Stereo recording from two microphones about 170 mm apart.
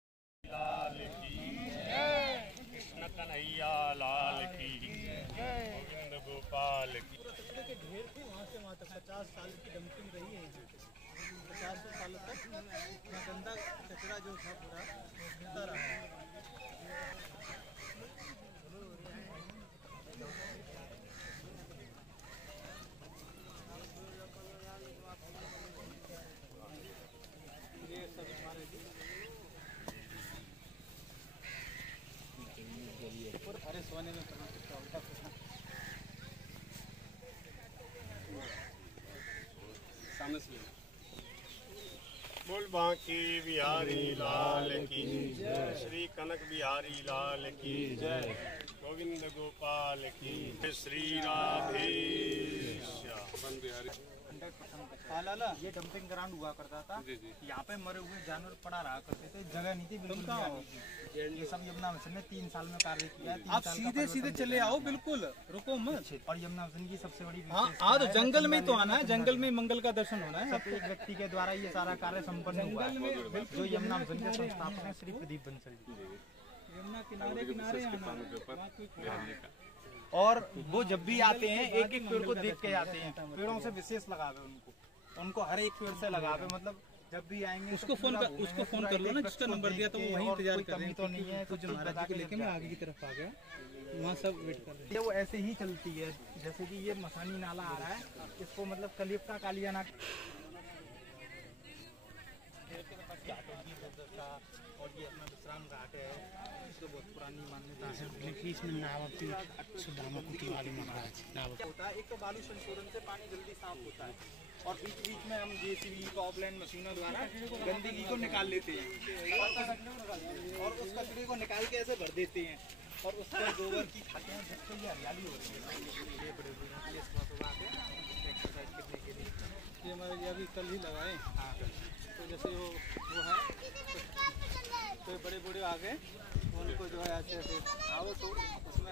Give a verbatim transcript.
लाल की कृष्ण कन्हैया लाल की गोविंद गोपाल की। के ढेर थे वहाँ से वहाँ तक पचास साल की डंपिंग रही है। पचास सालों तक गंदा कचरा जो था पूरा मिलता रहा है। ये सब हमारे और अरे सोने में करना होता है। सामने से बोल बांकी बिहारी लाल की जय, श्री कनक बिहारी लाल की जय, गोविंद गोपाल की श्री राधे श्याम बिहारी। ये डंपिंग ग्राउंड हुआ करता था, यहाँ पे मरे हुए जानवर पड़ा रहा करते थे, जगह नहीं थी बिल्कुल। ये सब यमुना मिशन ने तीन साल में कार्य किया। आप सीधे सीधे चले आओ, बिल्कुल रुको मत। और यमुना मिशन की सबसे बड़ी हाँ हाँ तो जंगल में तो आना है, जंगल में मंगल का दर्शन होना है। सब एक व्यक्ति के द्वारा ये सारा कार्य संपन्न हुआ है, जो यमुना मिशन के संस्थापक है श्री प्रदीप बंसल जी। यमुना किनारे किनारे और वो जब भी आते हैं एक एक पेड़ को देख के जाते हैं, पेड़ों से विशेष लगावे उनको, उनको हर एक पेड़ से लगावे। मतलब जब भी आएंगे उसको फोन कर, उसको फोन कर लो ना, जिसका नंबर दिया तो वो वहीं इंतजार कर रहे हैं। तो नहीं है कुछ महाराज जी को लेके मैं आगे की तरफ आ गया, वहाँ सब वेट कर रहे हैं। वो ऐसे ही चलती है, जैसे कि ये मसानी नाला आ रहा है, इसको मतलब कलियप्ता कालियाना और ये अपना विश्राम घाट है, इसको बहुत पुरानी मान्यता है। इसमें नावती सुदामाकुटी वाली महाराज होता है। एक तो बालू संशोधन से पानी जल्दी साफ होता है, और बीच बीच में हम जेसीबी ऑफलाइन मशीनों द्वारा गंदगी को निकाल लेते हैं, और उस कचरे को निकाल के ऐसे भर देते हैं, और उसको गोबर की खाते हैं, जिससे ये हरियाली हो रही है। ये बड़े बुजुर्ग सुबह सुबह आते हैं एक्सरसाइज करने के लिए। ये हमारे ये अभी कल ही लगाए। हाँ तो जैसे वो वो है तो बड़े बूढ़े आ गए, उनको जो है ऐसे ऐसे आओ तो उसमें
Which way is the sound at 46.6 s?
Centre (ahead or behind).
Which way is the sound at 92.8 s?
80° right.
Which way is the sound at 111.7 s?
35° left (ahead or behind).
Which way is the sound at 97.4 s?
15° right (ahead or behind).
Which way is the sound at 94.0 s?
75° right (ahead or behind).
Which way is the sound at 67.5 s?
30° right (ahead or behind).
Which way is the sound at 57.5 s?
15° left (ahead or behind).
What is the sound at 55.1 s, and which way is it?
Speech, 10° right (ahead or behind).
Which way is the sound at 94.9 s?
5° left (ahead or behind).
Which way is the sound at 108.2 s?
85° left.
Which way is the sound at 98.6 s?
Centre (ahead or behind).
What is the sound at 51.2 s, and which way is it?
Speech, 5° left (ahead or behind).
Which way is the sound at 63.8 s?
20° right (ahead or behind).